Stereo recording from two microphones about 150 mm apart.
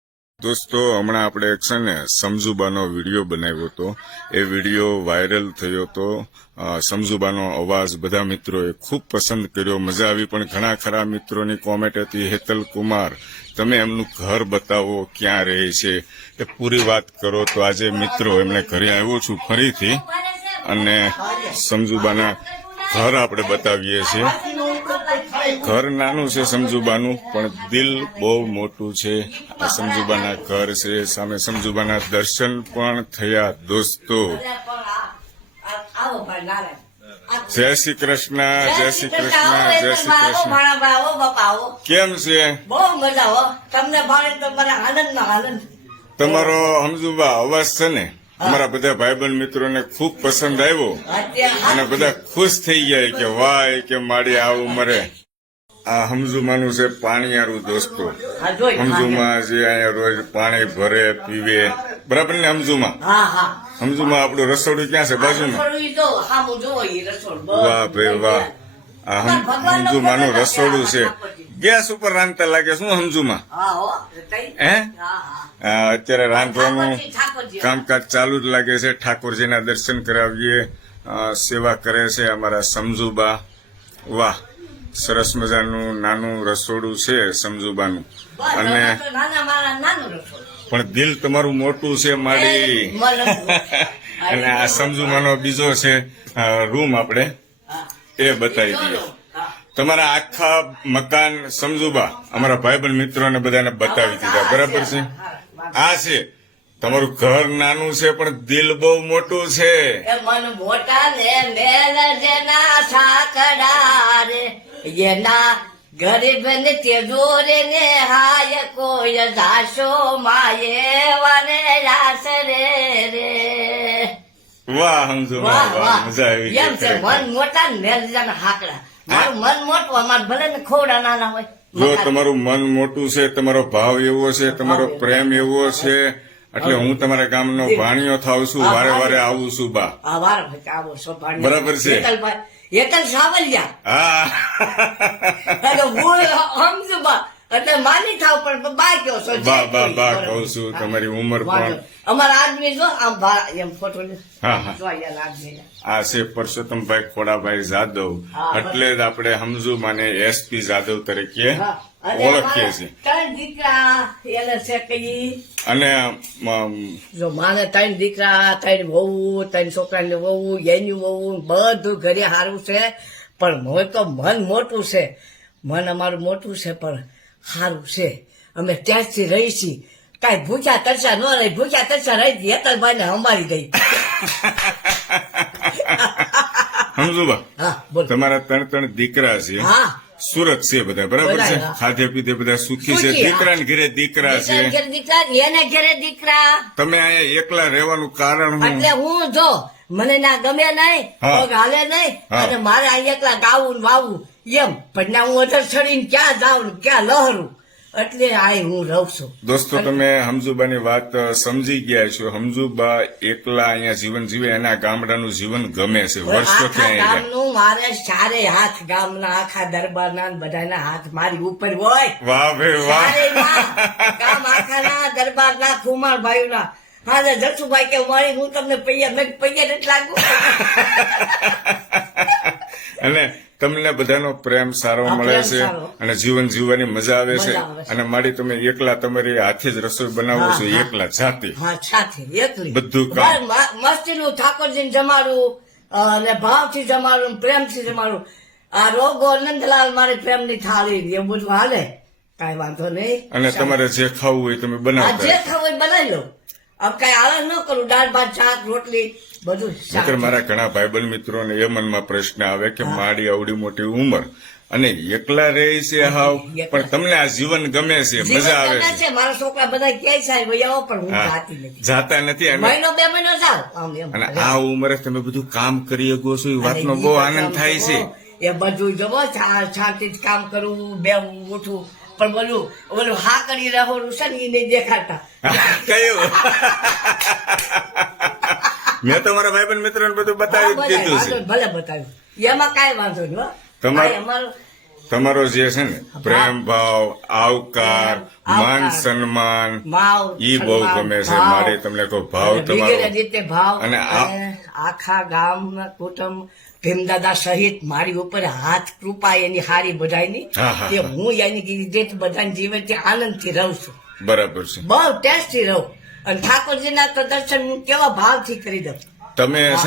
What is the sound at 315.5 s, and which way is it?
Speech, 25° left (ahead or behind).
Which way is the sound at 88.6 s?
Centre (ahead or behind).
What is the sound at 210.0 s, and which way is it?
Speech, 20° right (ahead or behind).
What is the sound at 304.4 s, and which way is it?
Speech, 25° left (ahead or behind).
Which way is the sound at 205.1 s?
25° left (ahead or behind).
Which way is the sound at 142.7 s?
30° left (ahead or behind).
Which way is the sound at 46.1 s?
5° right (ahead or behind).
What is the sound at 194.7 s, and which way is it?
Speech, 30° left (ahead or behind).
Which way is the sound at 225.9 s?
25° left (ahead or behind).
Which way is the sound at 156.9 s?
20° right (ahead or behind).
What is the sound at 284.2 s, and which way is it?
Speech, 25° left (ahead or behind).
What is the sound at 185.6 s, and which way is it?
Laughter, 10° right (ahead or behind).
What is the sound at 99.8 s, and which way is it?
Speech, 15° right (ahead or behind).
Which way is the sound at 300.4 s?
10° right (ahead or behind).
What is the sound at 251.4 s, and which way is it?
Speech, 25° left (ahead or behind).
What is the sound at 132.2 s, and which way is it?
A man's voice, 15° right (ahead or behind).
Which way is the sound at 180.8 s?
25° left (ahead or behind).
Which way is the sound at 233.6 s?
15° right (ahead or behind).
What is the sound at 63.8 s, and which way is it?
Speech, 10° right (ahead or behind).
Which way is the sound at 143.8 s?
15° right (ahead or behind).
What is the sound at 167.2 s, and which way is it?
Speech, 25° left (ahead or behind).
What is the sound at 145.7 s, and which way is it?
Speech, 25° left (ahead or behind).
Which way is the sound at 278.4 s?
25° left (ahead or behind).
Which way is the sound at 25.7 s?
15° right (ahead or behind).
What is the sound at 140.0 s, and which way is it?
Speech, 30° left (ahead or behind).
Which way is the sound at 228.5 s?
20° left (ahead or behind).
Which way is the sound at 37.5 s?
15° right (ahead or behind).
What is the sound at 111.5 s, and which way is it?
Child singing, 25° left (ahead or behind).